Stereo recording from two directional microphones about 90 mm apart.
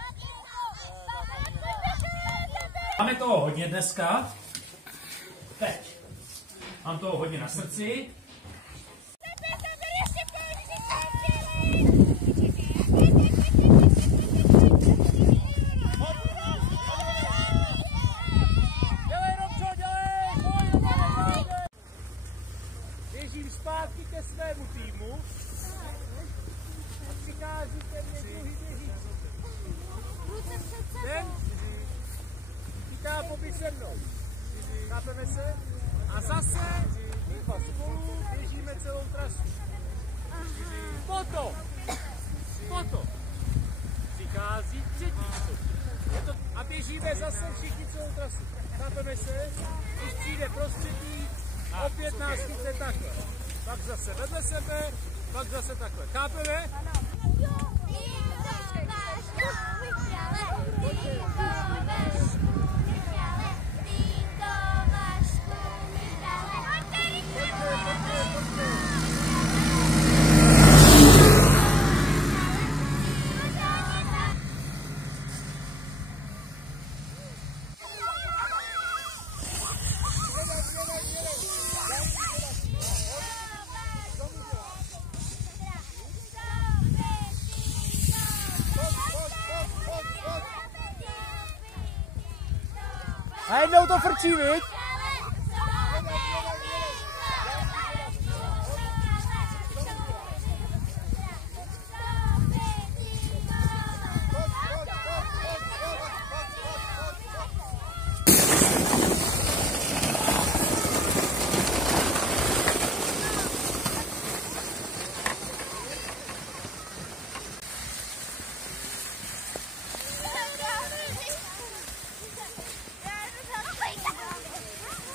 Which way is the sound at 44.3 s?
10° right (ahead or behind).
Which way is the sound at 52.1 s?
20° right (ahead or behind).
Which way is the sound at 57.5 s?
15° right (ahead or behind).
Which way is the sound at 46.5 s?
35° right (ahead or behind).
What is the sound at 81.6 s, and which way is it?
Dog, 30° right (ahead or behind).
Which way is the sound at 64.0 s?
Centre (ahead or behind).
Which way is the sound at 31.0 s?
25° right (ahead or behind).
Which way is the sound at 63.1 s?
15° right (ahead or behind).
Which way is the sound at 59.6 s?
20° right (ahead or behind).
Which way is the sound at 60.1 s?
10° right (ahead or behind).